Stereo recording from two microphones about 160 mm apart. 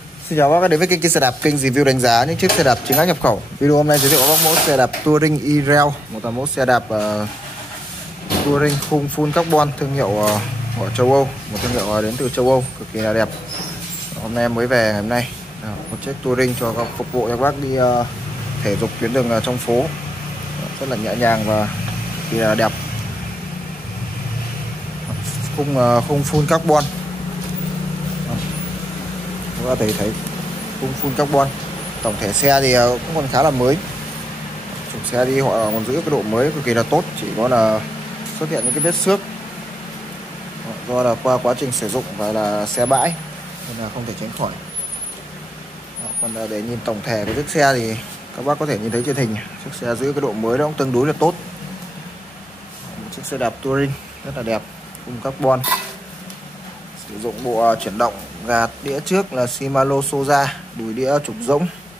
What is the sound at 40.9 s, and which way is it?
Speech, 5° right (ahead or behind).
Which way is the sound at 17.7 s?
25° left (ahead or behind).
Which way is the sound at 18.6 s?
5° left (ahead or behind).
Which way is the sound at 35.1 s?
5° right (ahead or behind).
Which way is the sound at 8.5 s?
5° left (ahead or behind).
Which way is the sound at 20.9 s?
10° left (ahead or behind).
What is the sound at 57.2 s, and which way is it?
Speech, 10° left (ahead or behind).